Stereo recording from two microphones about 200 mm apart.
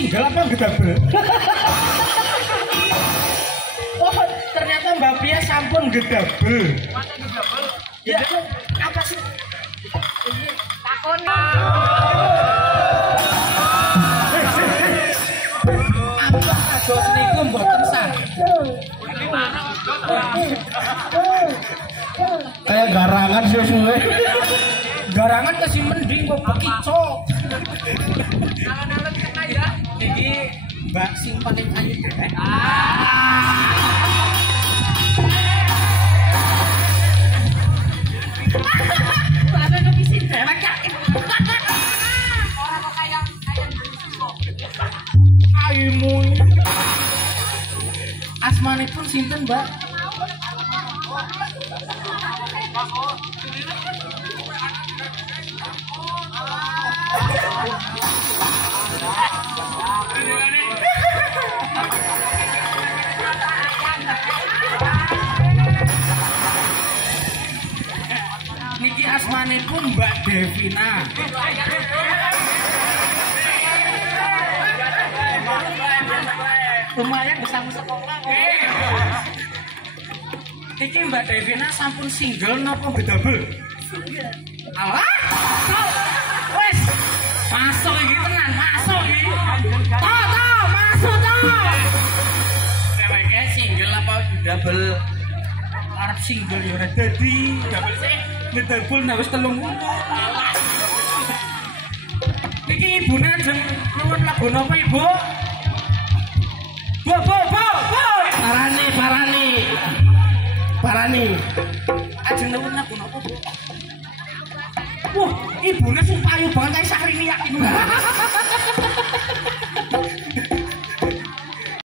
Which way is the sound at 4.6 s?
45° left (ahead or behind).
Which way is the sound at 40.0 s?
25° right (ahead or behind).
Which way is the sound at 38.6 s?
10° left (ahead or behind).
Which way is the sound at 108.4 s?
25° right (ahead or behind).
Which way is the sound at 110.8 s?
20° right (ahead or behind).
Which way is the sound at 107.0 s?
25° right (ahead or behind).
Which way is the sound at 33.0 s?
25° right (ahead or behind).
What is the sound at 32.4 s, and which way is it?
Speech, 5° right (ahead or behind).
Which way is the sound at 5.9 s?
50° left (ahead or behind).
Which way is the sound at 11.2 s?
5° right (ahead or behind).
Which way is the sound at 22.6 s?
25° right (ahead or behind).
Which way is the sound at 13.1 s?
25° right (ahead or behind).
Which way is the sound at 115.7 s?
20° right (ahead or behind).